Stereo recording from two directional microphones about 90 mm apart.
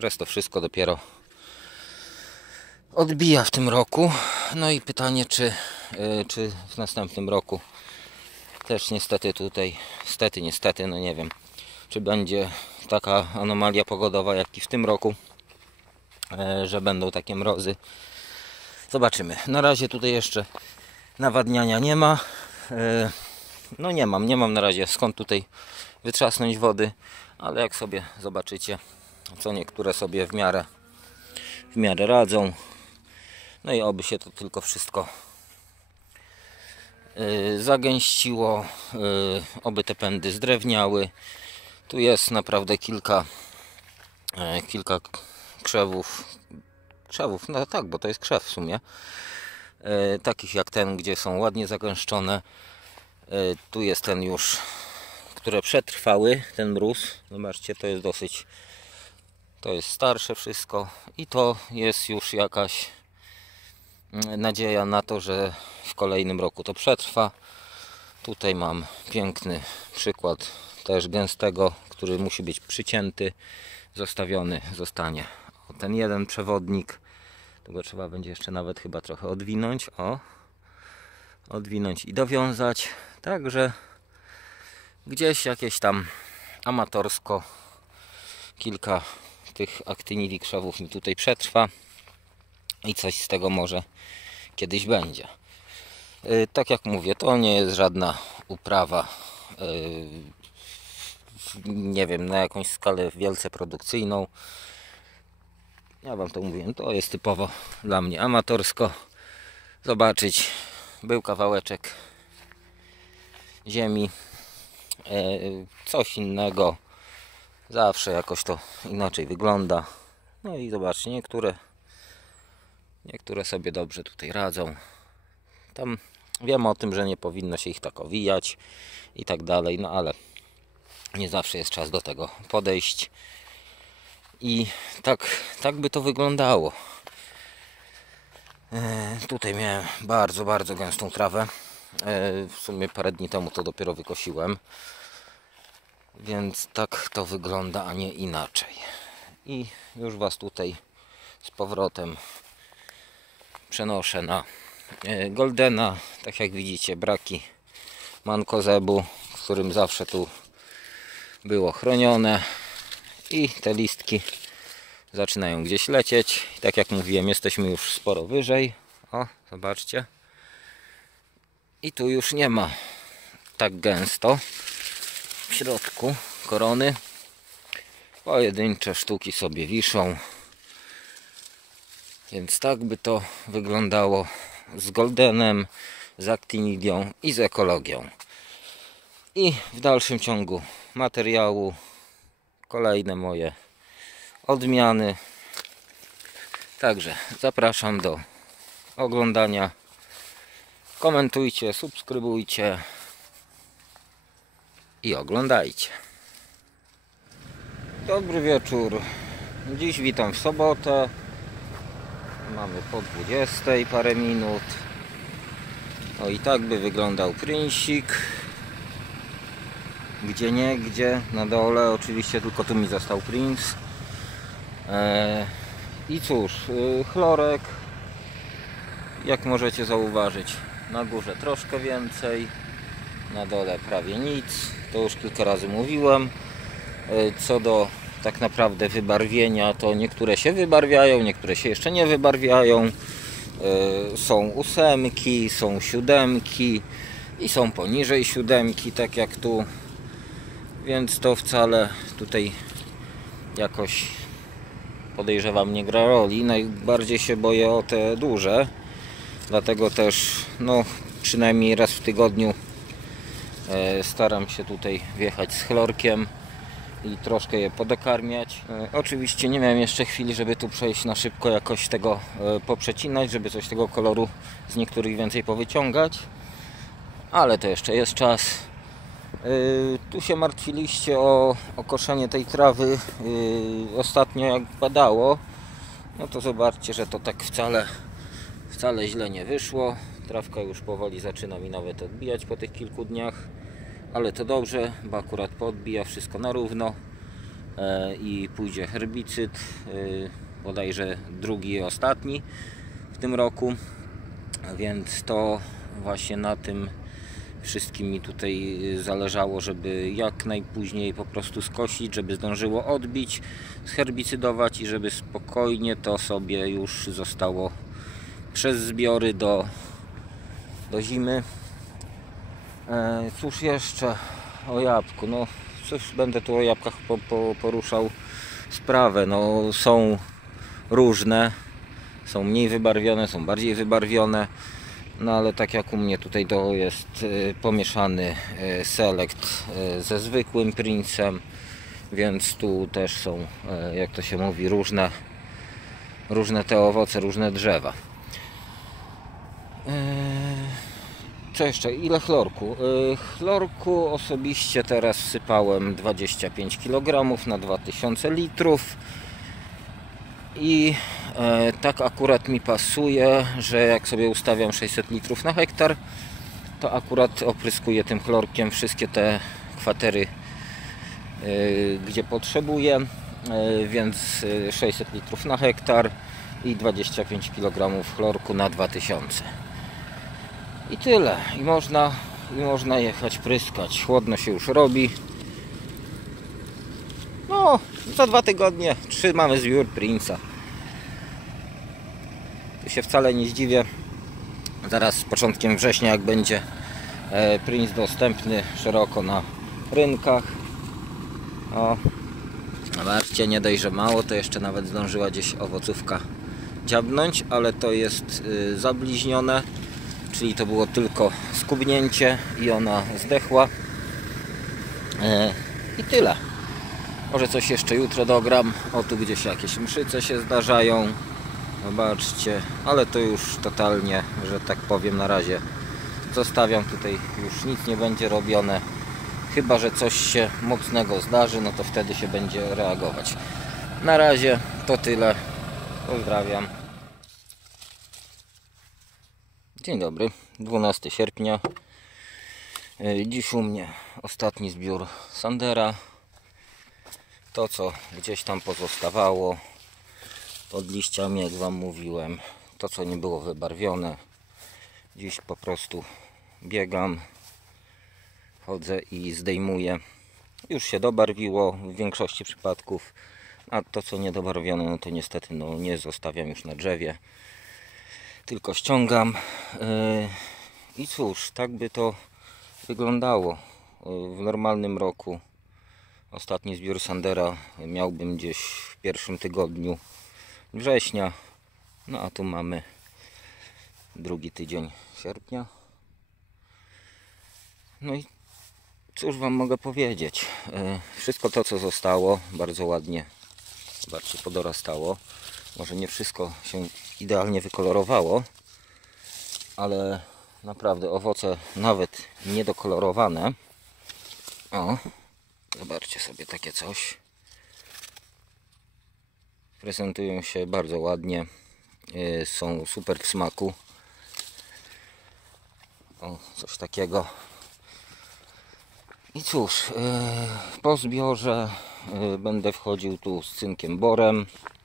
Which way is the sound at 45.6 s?
55° left (ahead or behind).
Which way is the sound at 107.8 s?
70° left (ahead or behind).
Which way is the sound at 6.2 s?
80° left.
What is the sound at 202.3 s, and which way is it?
Speech, 40° left (ahead or behind).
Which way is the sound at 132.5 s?
55° left (ahead or behind).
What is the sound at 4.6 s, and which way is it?
Speech, 40° left (ahead or behind).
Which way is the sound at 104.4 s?
50° left (ahead or behind).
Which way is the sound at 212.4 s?
30° left (ahead or behind).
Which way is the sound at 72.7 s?
70° left (ahead or behind).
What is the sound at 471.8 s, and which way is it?
Speech, 15° left (ahead or behind).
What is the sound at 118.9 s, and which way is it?
Speech, 70° left (ahead or behind).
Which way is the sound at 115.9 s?
70° left (ahead or behind).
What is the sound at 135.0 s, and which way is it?
Speech, 50° left (ahead or behind).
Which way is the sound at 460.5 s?
35° left (ahead or behind).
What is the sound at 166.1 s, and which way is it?
Speech, 80° left.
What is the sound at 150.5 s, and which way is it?
Speech, 60° left (ahead or behind).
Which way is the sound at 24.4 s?
20° left (ahead or behind).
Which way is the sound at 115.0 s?
90° left.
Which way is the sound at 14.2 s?
50° left (ahead or behind).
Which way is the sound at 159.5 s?
45° left (ahead or behind).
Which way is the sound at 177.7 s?
80° left.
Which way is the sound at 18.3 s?
70° left (ahead or behind).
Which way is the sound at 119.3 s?
45° left (ahead or behind).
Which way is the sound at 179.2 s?
90° left.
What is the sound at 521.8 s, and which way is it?
Speech, 50° left (ahead or behind).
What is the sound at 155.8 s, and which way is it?
Speech, 60° left (ahead or behind).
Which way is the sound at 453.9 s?
25° left (ahead or behind).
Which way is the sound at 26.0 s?
20° left (ahead or behind).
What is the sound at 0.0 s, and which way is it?
Speech, 35° left (ahead or behind).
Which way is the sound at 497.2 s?
25° left (ahead or behind).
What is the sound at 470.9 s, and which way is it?
Speech, 40° left (ahead or behind).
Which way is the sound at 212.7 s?
40° left (ahead or behind).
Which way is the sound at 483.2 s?
20° left (ahead or behind).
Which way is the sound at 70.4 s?
65° left (ahead or behind).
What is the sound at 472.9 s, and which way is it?
Speech, 40° left (ahead or behind).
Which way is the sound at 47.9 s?
50° left (ahead or behind).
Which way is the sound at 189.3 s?
60° left (ahead or behind).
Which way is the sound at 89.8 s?
65° left (ahead or behind).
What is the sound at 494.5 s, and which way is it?
Speech, 35° right (ahead or behind).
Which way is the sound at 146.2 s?
60° left (ahead or behind).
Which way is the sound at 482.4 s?
5° left (ahead or behind).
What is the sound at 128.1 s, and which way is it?
Speech, 25° left (ahead or behind).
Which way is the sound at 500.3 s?
40° right (ahead or behind).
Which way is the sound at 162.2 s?
55° left (ahead or behind).